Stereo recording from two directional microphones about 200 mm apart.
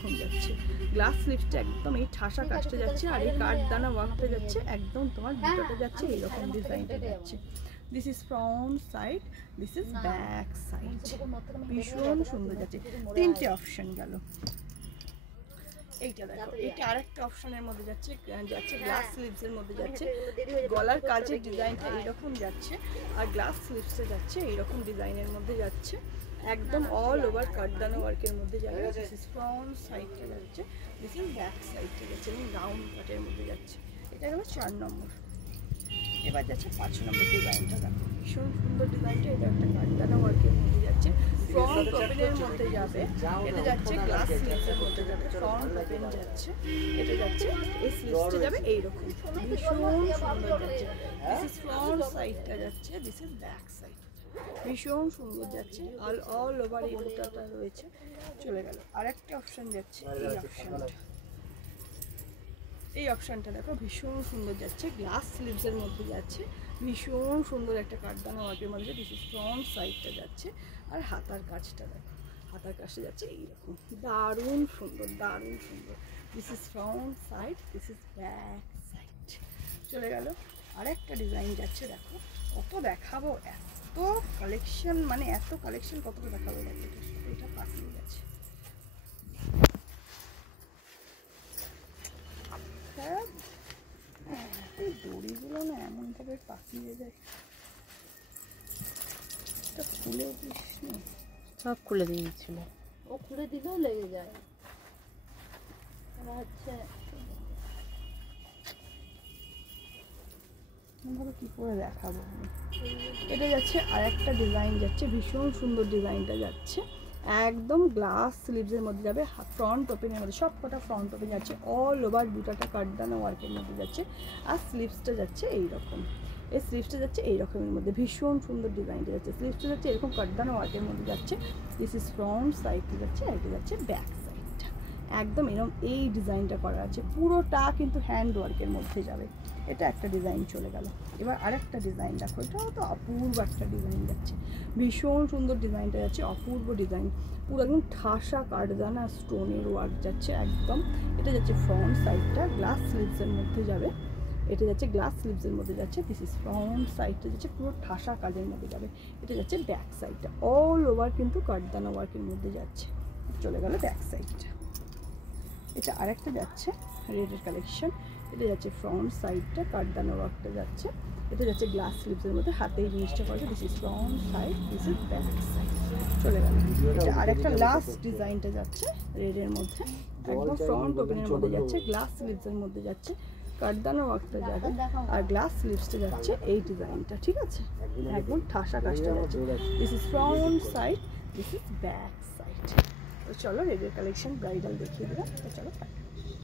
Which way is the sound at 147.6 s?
20° right (ahead or behind).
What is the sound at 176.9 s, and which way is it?
Speech, 20° right (ahead or behind).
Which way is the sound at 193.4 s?
15° right (ahead or behind).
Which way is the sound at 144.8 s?
25° right (ahead or behind).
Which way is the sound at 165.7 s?
20° right (ahead or behind).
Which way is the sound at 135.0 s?
25° right (ahead or behind).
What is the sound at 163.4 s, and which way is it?
Speech, 20° right (ahead or behind).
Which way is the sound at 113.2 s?
20° right (ahead or behind).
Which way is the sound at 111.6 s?
20° right (ahead or behind).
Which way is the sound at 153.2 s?
25° right (ahead or behind).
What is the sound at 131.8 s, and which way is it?
Speech, 25° right (ahead or behind).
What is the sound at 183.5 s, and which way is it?
Speech, 25° right (ahead or behind).